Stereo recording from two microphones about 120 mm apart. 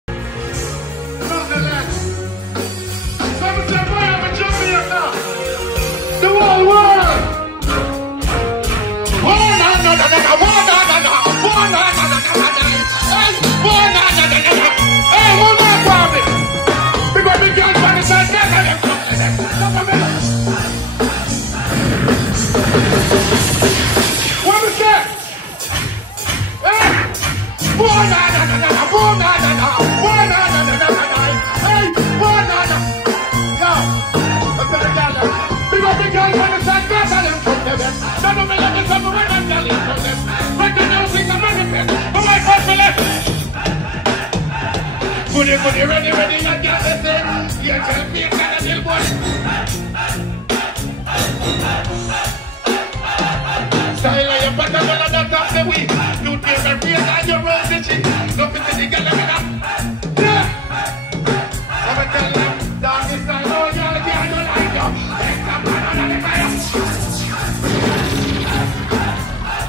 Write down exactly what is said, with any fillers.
Ready, ready, ready, ready, you got this thing. You can be a kind of little boy. Style of your butter, but I'm not off the week. Don't give a real on your rose, the chick. Don't fit the girl, let me know. Yeah. I'm a tell them, dog, this time, oh, y'all, I don't like you. Take some man on the fire.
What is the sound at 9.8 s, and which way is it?
Music, 40° right (ahead or behind).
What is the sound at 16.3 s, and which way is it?
Music, 5° right (ahead or behind).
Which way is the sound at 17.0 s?
25° right (ahead or behind).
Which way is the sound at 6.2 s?
35° right (ahead or behind).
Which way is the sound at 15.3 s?
35° right (ahead or behind).